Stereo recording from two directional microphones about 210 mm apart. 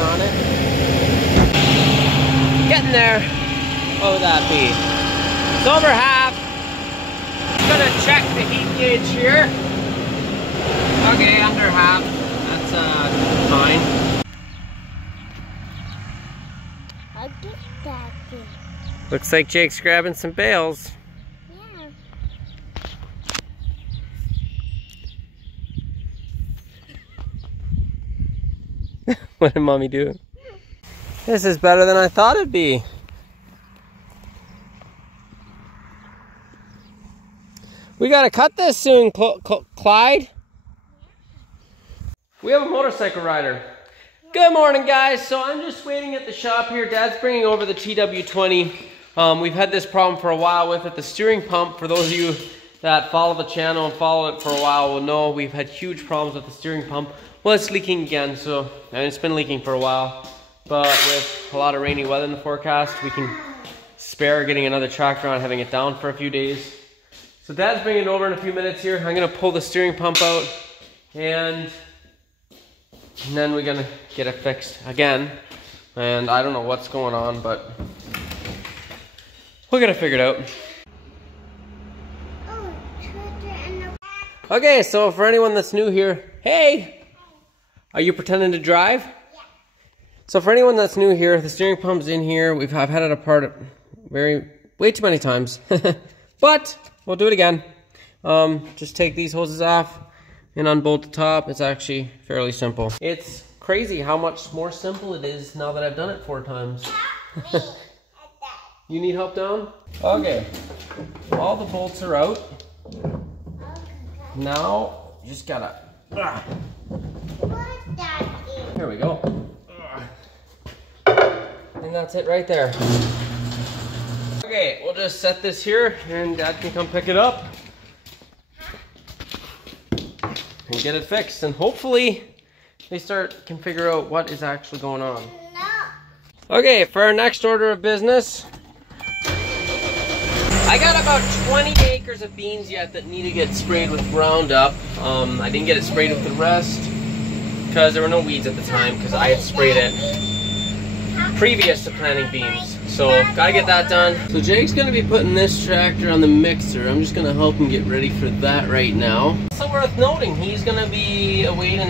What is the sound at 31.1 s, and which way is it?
Speech, 10° right (ahead or behind).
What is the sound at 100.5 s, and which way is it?
Speech, centre (ahead or behind).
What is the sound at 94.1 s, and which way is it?
A man's voice, 15° right (ahead or behind).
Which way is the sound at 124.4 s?
15° left (ahead or behind).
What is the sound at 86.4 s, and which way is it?
Speech, 30° right (ahead or behind).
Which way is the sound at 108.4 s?
5° right (ahead or behind).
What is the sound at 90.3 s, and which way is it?
Speech, 15° right (ahead or behind).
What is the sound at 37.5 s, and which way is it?
Speech, 20° right (ahead or behind).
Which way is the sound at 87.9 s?
25° right (ahead or behind).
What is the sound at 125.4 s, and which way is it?
Speech, 10° left (ahead or behind).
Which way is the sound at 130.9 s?
15° left (ahead or behind).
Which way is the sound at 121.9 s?
35° right (ahead or behind).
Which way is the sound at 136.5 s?
10° right (ahead or behind).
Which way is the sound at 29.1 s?
Centre (ahead or behind).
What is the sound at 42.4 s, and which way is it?
A man's voice, 10° left (ahead or behind).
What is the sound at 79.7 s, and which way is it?
A man's voice, centre (ahead or behind).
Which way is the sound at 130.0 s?
50° right (ahead or behind).